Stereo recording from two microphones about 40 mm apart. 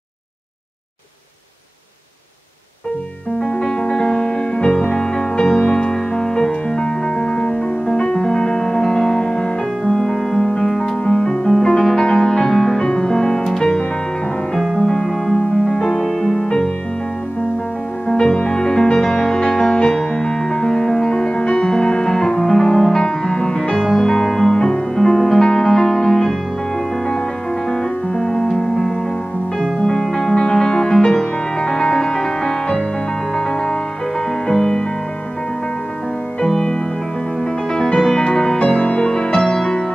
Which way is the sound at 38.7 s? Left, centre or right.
Left.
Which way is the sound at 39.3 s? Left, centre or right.
Centre.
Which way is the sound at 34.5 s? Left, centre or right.
Centre.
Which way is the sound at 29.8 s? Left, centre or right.
Centre.